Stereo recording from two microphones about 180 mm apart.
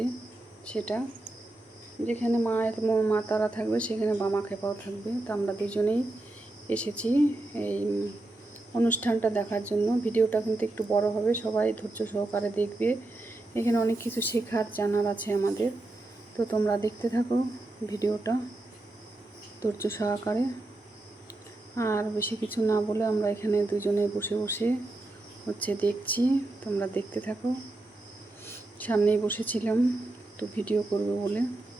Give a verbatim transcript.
সেটা যেখানে মায়ের মা তারা থাকবে সেখানে বামা খেপাও থাকবে। তো আমরা দুজনেই এসেছি এই অনুষ্ঠানটা দেখার জন্য। ভিডিওটা কিন্তু একটু বড় হবে, সবাই ধৈর্য সহকারে দেখবে। এখানে অনেক কিছু শেখার জানার আছে আমাদের, তো তোমরা দেখতে থাকো ভিডিওটা ধৈর্য সহকারে। আর বেশি কিছু না বলে আমরা এখানে দুজনে বসে বসে হচ্ছে দেখছি, তোমরা দেখতে থাকো। সামনেই বসেছিলাম তো ভিডিও করবো বলে।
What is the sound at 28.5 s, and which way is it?
Speech, 10° left (ahead or behind).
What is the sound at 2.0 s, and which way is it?
Speech, 10° left (ahead or behind).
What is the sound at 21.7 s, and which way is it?
Speech, 15° left (ahead or behind).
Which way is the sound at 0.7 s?
5° left (ahead or behind).